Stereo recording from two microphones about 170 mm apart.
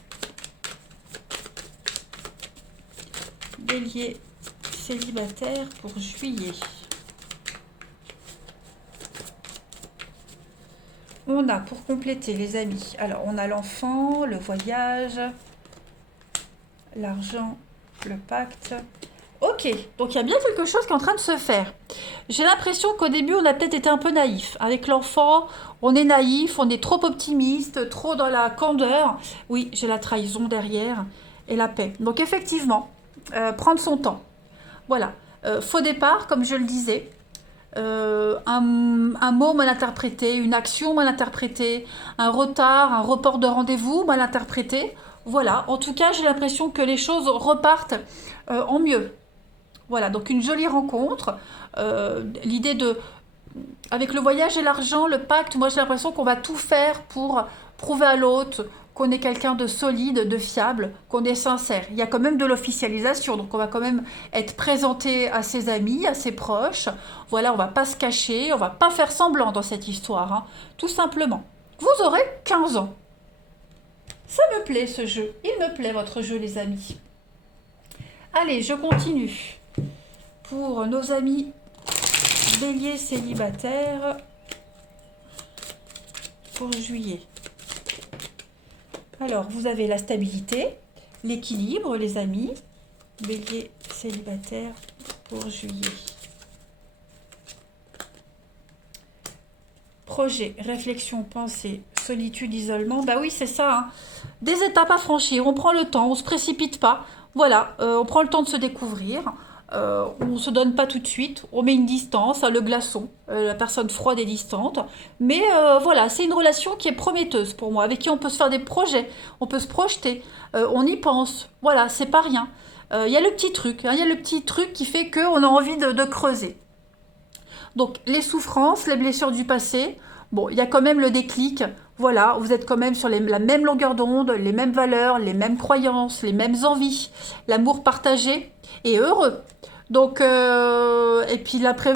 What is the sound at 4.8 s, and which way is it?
Speech, 35° right (ahead or behind).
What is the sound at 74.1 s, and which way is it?
A woman's voice, 45° right (ahead or behind).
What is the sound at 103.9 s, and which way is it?
Speech, 25° right (ahead or behind).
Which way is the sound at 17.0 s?
55° right (ahead or behind).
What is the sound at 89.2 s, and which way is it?
A woman's voice, 40° right (ahead or behind).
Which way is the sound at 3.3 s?
35° right (ahead or behind).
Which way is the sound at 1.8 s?
30° right (ahead or behind).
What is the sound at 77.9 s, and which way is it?
Speech, 50° right (ahead or behind).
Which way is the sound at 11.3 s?
45° right (ahead or behind).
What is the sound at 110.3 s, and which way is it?
A woman's voice, 35° right (ahead or behind).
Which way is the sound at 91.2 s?
30° right (ahead or behind).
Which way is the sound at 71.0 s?
35° right (ahead or behind).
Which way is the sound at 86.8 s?
40° right (ahead or behind).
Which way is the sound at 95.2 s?
40° right (ahead or behind).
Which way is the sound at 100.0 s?
45° right (ahead or behind).